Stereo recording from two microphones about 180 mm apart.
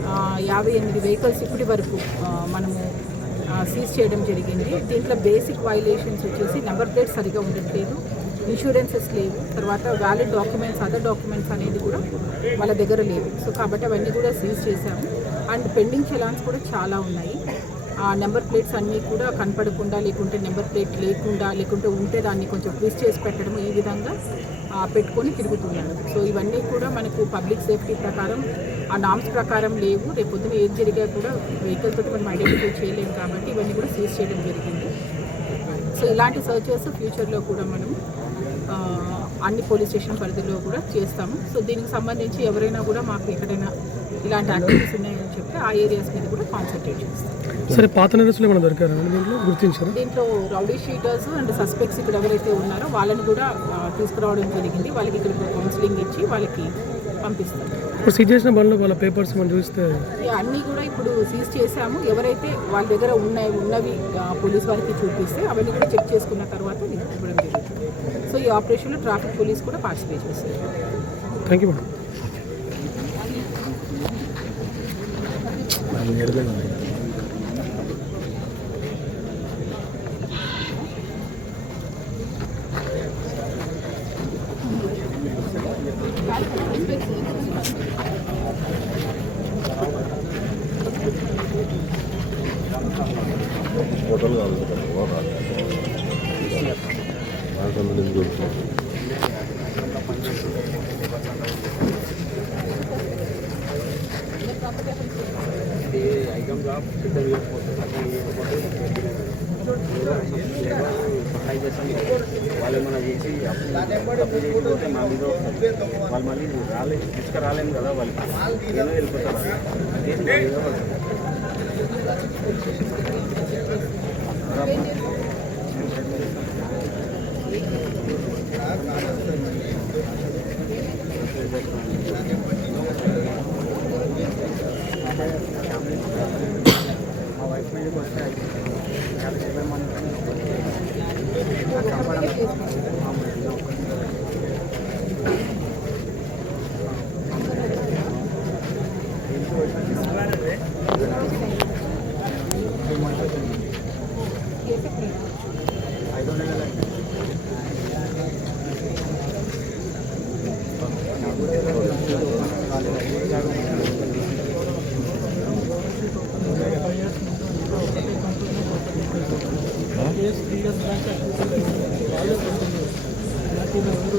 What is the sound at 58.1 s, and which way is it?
Speech, 75° left (ahead or behind).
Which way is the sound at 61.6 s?
10° right (ahead or behind).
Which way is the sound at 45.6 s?
5° right (ahead or behind).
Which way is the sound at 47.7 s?
70° left (ahead or behind).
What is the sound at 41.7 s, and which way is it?
Speech, 5° right (ahead or behind).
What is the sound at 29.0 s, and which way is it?
Speech, 10° right (ahead or behind).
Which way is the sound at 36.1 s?
10° right (ahead or behind).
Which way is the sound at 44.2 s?
5° right (ahead or behind).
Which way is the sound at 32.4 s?
70° left (ahead or behind).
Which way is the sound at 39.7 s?
5° right (ahead or behind).